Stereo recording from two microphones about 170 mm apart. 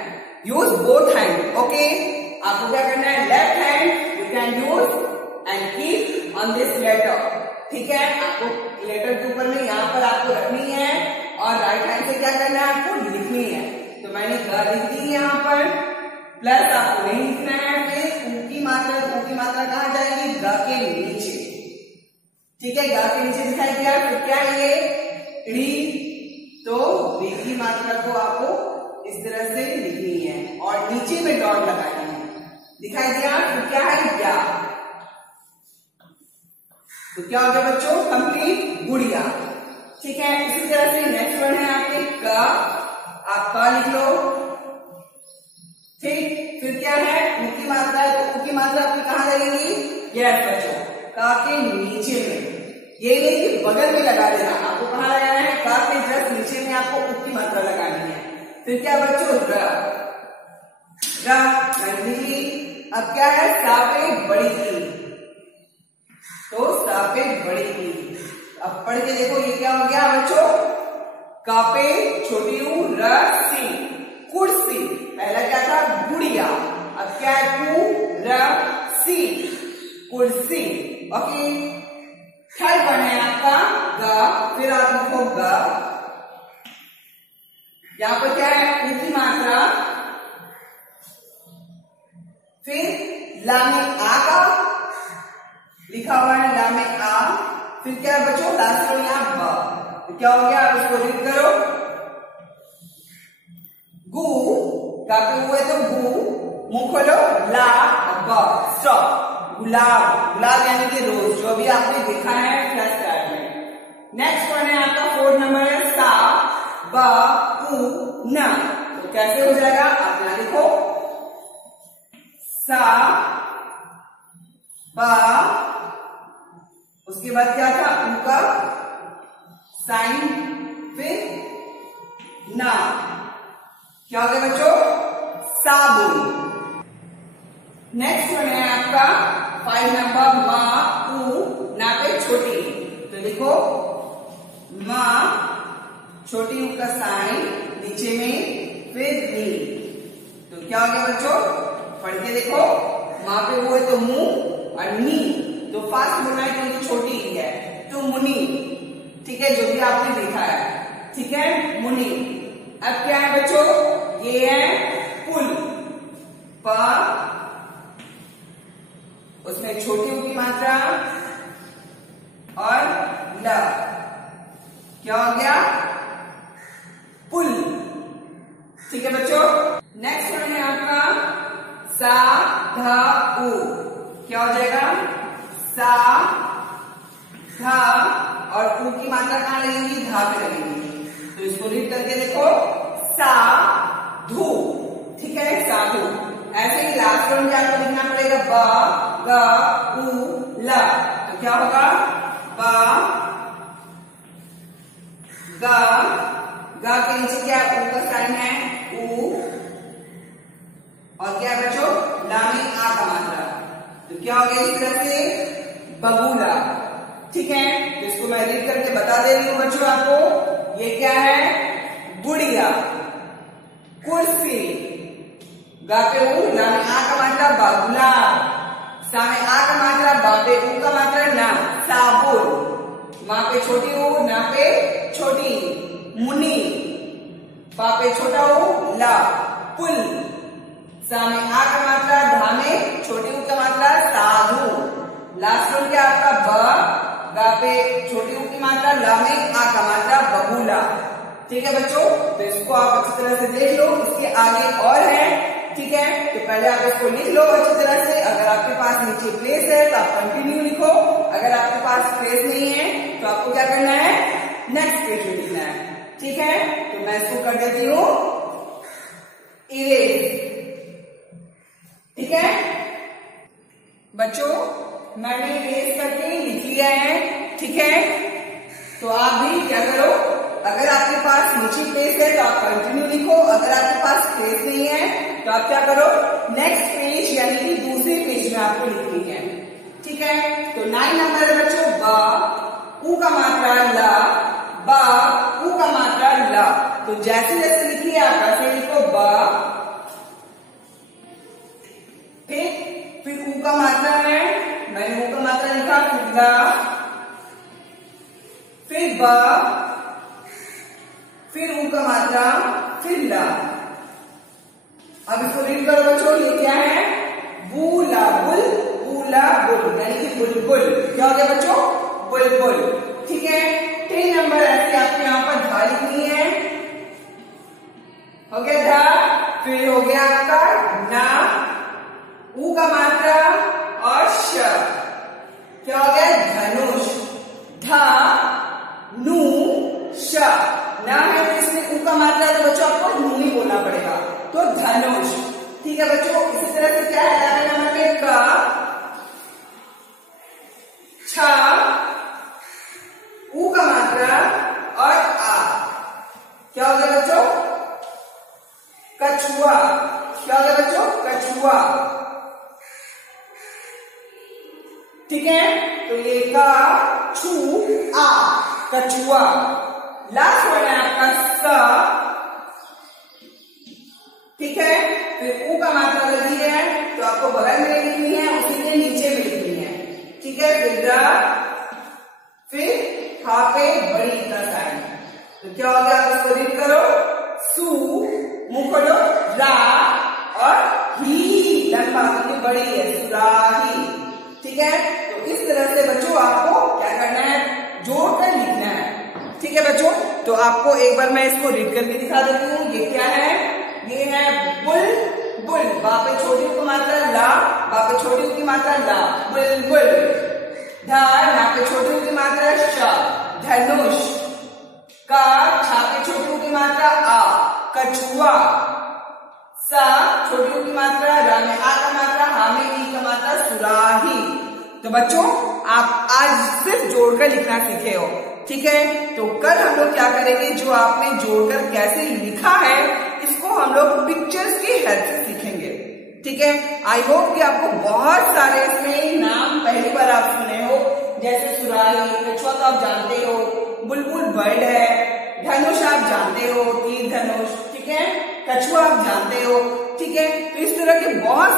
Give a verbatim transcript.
Use both hand. Okay, आपको क्या करना है, left hand you can use and keep on this letter. ठीक है, आपको लेटर के ऊपर में यहाँ पर आपको रखनी है और राइट हैंड से क्या करना है, आपको लिखनी है। तो मैंने ग लिख दी यहाँ पर, प्लस आपको नहीं लिखना है, फिर ऊ की मात्रा, ऊ की मात्रा कहाँ जाएगी, ग के नीचे। ठीक है, ग के नीचे दिखाई दिया, फिर क्या है ये री, तो री की मात्रा को आपको इस तरह से लिखनी है और नीचे में डॉट लगानी है। दिखाई दिया, फिर क्या है या, तो क्या हो गया बच्चों, कंप्लीट गुड़िया। ठीक है, इसी तरह से नेक्स्ट वन है आपके क, आप क लिख लो। ठीक, फिर क्या है, ऊ की मात्रा है, तो ऊ की मात्रा आपकी कहां लगेगी, यस बच्चों, क के नीचे में। ये नहीं कि बगल में लगा देना, आपको कहां लगाना है, क के जस्ट नीचे में आपको ऊ की मात्रा लगानी है। फिर क्या बच्चों, र, र लिख ली। अब क्या है, सा पे बड़ी ई, तो सा पे बड़ी ई। अब पढ़ के देखो ये क्या हो गया बच्चों, का पे छोटी ऊ, र सी, कुर्सी। पहला क्या था, गुड़िया, अब क्या है, कु र सी, कुर्सी। ओके, थर्ड वन है आपका ग, फिर आप लिखो ग। यहाँ पर क्या है, ऊ की मात्रा, फिर ला में आ का लिखा हुआ है, ला में आ, फिर क्या है बच्चों, लास्ट में यहाँ ब, तो क्या हो गया, इसको रीड करो, गु, का पे हुए तो गु, मुंह खोलो, ला, ब, स्टॉप, गुलाब। गुलाब यानी कि रोज, जो भी आपने देखा है क्लास चार में। नेक्स्ट वन है आपका फोर्थ नंबर है सा, ब, उ, न। तो कैसे हो जाएगा, आप यहाँ लिखो, सा, ब, उसके बाद क्या था, उ का साइन, फिर ना, क्या हो गया बच्चों, साबुन। नेक्स्ट वन है आपका फाइव नंबर मा, ऊ, ना पे छोटी, तो लिखो मा, छोटी ऊ का साइन नीचे में, फिर नी, तो क्या हो गया बच्चों, पढ़ के देखो, माँ पे हुए तो मुंह और नी, तो फास्ट बोलना है क्योंकि छोटी ही है, तो मुनी। ठीक है, जो भी आपने देखा है, ठीक है, मुनी। अब क्या है बच्चों, ये है पुल, प, उसमें छोटी ऊ की मात्रा और ल, क्या हो गया, पुल। ठीक है बच्चों, नेक्स्ट वन है आपका सा, ध, उ, क्या हो जाएगा, सा, ध, और ऊ की मात्रा कहां लगेगी, धा पे लगेगी, तो इसको रीड करके देखो, सा, धू। ठीक है, साधु। ऐसे ही लास्ट वन क्या लिखना पड़ेगा, ब, ग, उ, ल, तो क्या होगा, ब, ग, ग के नीचे क्या, ऊ का साइन है, ऊ, और क्या बच्चों, ला में आ का मात्रा, तो क्या हो गया इस तरह से, बबूला। ठीक है, तो इसको मैं रीड करके बता दे रही हूं बच्चों आपको, ये क्या है, गुड़िया, कुर्सी, गा पे ऊ, ला में आ का मात्रा, बबूला, सा में आ का मात्रा, बा पे ऊ का मात्रा, ना, साबुन, माँ पे छोटी ऊ, ना पे छोटी, मुनी, पा पे छोटा ऊ, ला, पुल। सामे आ का मात्रा धा में छोटी ऊ का मात्रा साधु। लास्ट रूम क्या आपका ब, गा पे छोटी ऊ की मात्रा, ला में आ का मात्रा बबूला। ठीक है बच्चों, तो इसको आप अच्छी तरह से देख लो, इसके आगे और है। ठीक है, तो पहले आप इसको लिख लो अच्छी तरह से। अगर आपके पास नीचे प्लेस है तो आप कंटिन्यू लिखो, अगर आपके पास प्लेस नहीं है तो आपको क्या करना है, नेक्स्ट पेज में लिखना है। ठीक है, तो मैं इसको कर देती हूँ इरेज। ठीक है बच्चों, मैंने इरेज करके लिख लिया है। ठीक है, तो आप भी क्या करो, अगर आपके पास नीचे पेज है तो आप कंटिन्यू लिखो, अगर आपके पास पेज नहीं है तो आप क्या करो, नेक्स्ट पेज यानी कि दूसरे पेज में आपको लिखनी है। ठीक है, तो नाइन नंबर है बच्चों ब, ऊ का मात्रा ला, बा, ऊ का मात्रा ला। तो जैसे जैसे लिखिए आप ऐसे लिखो ब, ठीक, फिर ऊ का मात्रा है, मैंने ऊ का मात्रा लिखा, फिर ला, फिर ब, फिर ऊ का मात्रा, फिर ला। अब इसको रीड करो बच्चों, ये क्या है, बूला बुल, बूला बुल यानी कि बुलबुल। क्या हो गया बच्चों, बुलबुल। ठीक है, टेन नंबर ऐसे आपको यहाँ पर धा लिखनी है। हो गया धा, फिर हो गया आपका ना, ऊ का मात्रा और श। क्या हो गया, धनुष। धा नू श, ना है तो इसमें ऊ का मात्रा तो बच्चों आपको नू ही बोलना पड़ेगा, तो धनुष। ठीक है बच्चों, इसी तरह से क्या है दाने नंबर में का, छा, ऊ का मात्रा और आ। क्या हो गया बच्चों, कछुआ। क्या हो गया बच्चों, कछुआ। ठीक है, तो ये का छू आ, कछुआ। लास्ट वर्ड है आपका स। ठीक है, फिर ऊ का मात्रा लगी है तो आपको बगल में लिखनी है, उसी के नीचे में लिखनी है। ठीक है, फिर रा, फिर हा पे बड़ी का साइन। तो क्या हो गया, आप इसको रीड करो, सू, मुंह खोलो, रा और ही, लंबा क्योंकि बड़ी है, सुराही। ठीक है, तो इस तरह से बच्चों आपको क्या करना है, जोड़कर लिखना है। ठीक है बच्चों, तो आपको एक बार मैं इसको रीड करके दिखा देती हूँ। ये क्या है, ये है बुल बुल, बापे छोटी की मात्रा ला, बापे छोटी की मात्रा ला, बुलबुल। धा, नापे छोटी की मात्रा श, धनुष। का, छापे छोटी की मात्रा आ, कछुआ। सा, छोटी की मात्रा रा में आ का मात्रा, हा में ई का मात्रा, सुराही। तो बच्चों आप आज सिर्फ जोड़कर लिखना सीखे हो। ठीक है, तो कल हम लोग क्या करेंगे, जो आपने जोड़कर कैसे लिखा है इसको हम लोग पिक्चर्स की हेल्प से सीखेंगे। ठीक है, आई होप कि आपको बहुत सारे इसमें नाम पहली बार आप सुने हो, जैसे सुराही, कछुआ तो आप जानते हो, बुलबुल बर्ड है, धनुष आप जानते हो, तीर धनुष। ठीक है, कछुआ आप जानते हो। ठीक है, तो इस तरह के बहुत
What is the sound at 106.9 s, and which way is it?
A man's voice, centre (ahead or behind).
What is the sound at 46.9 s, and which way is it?
Speech, centre (ahead or behind).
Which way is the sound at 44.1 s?
Centre (ahead or behind).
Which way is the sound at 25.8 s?
Centre (ahead or behind).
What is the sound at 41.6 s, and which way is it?
Music, 20° left (ahead or behind).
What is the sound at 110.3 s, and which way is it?
A man's voice, centre (ahead or behind).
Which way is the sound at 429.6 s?
Centre (ahead or behind).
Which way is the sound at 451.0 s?
Centre (ahead or behind).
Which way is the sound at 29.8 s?
Centre (ahead or behind).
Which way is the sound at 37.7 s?
Centre (ahead or behind).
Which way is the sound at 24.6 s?
Centre (ahead or behind).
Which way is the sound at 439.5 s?
Centre (ahead or behind).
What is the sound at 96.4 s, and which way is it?
Music, centre (ahead or behind).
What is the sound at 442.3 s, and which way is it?
Speech, centre (ahead or behind).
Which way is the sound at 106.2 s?
Centre (ahead or behind).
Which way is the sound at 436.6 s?
Centre (ahead or behind).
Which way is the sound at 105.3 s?
Centre (ahead or behind).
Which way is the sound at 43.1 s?
Centre (ahead or behind).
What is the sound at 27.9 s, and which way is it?
Speech, centre (ahead or behind).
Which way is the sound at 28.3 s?
Centre (ahead or behind).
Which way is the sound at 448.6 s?
Centre (ahead or behind).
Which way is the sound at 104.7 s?
Centre (ahead or behind).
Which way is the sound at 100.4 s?
Centre (ahead or behind).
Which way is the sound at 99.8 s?
Centre (ahead or behind).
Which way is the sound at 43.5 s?
Centre (ahead or behind).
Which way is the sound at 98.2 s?
Centre (ahead or behind).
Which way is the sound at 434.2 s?
Centre (ahead or behind).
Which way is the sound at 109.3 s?
Centre (ahead or behind).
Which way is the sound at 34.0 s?
Centre (ahead or behind).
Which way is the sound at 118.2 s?
20° left (ahead or behind).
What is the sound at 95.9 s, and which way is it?
A man's voice, centre (ahead or behind).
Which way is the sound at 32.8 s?
Centre (ahead or behind).